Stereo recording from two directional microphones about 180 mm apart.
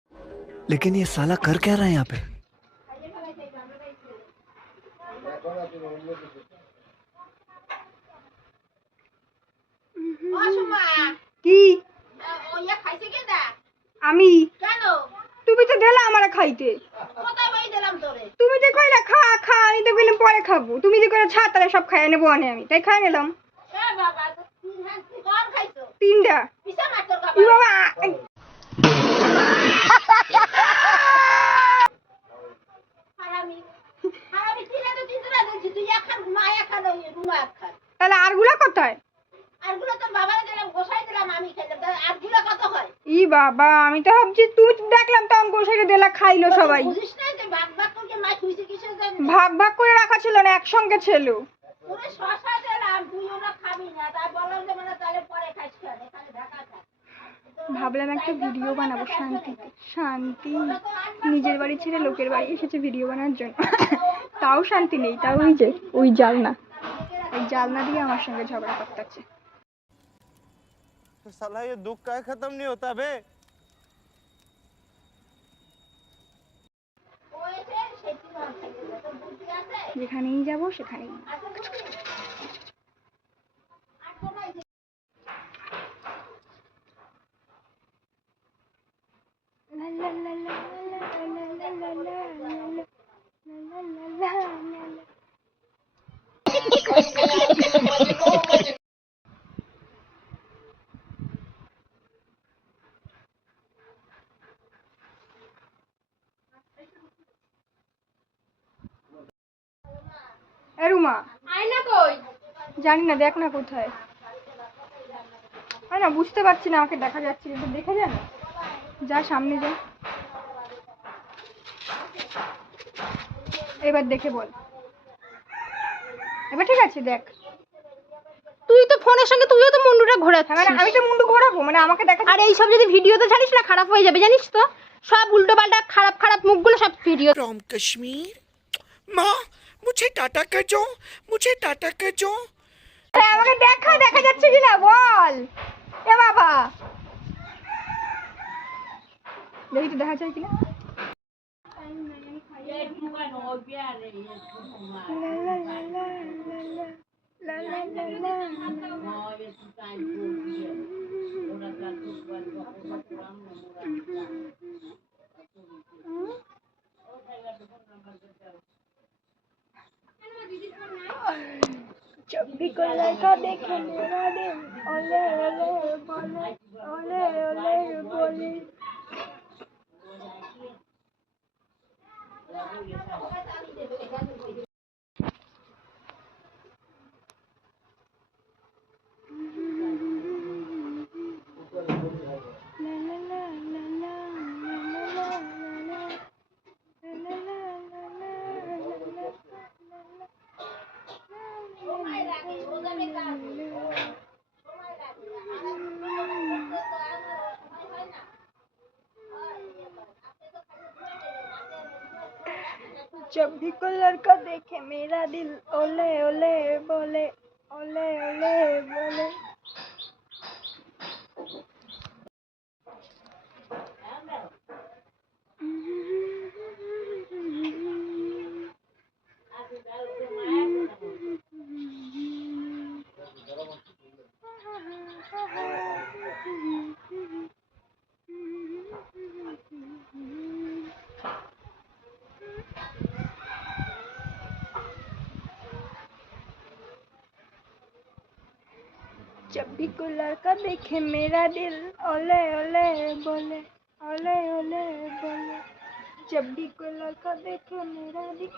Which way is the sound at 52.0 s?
15° left (ahead or behind).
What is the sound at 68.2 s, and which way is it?
A woman's voice, 5° left (ahead or behind).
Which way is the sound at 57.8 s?
10° left (ahead or behind).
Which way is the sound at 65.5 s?
10° right (ahead or behind).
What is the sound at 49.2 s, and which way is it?
A woman's voice, 5° left (ahead or behind).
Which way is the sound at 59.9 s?
10° left (ahead or behind).